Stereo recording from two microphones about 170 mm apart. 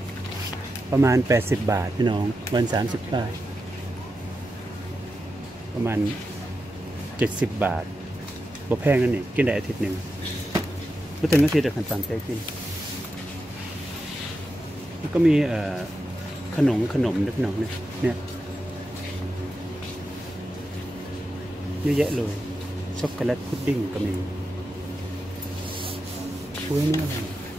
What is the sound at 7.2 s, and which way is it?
Speech, 10° right (ahead or behind).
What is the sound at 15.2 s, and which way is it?
Speech, 5° right (ahead or behind).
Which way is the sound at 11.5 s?
Centre (ahead or behind).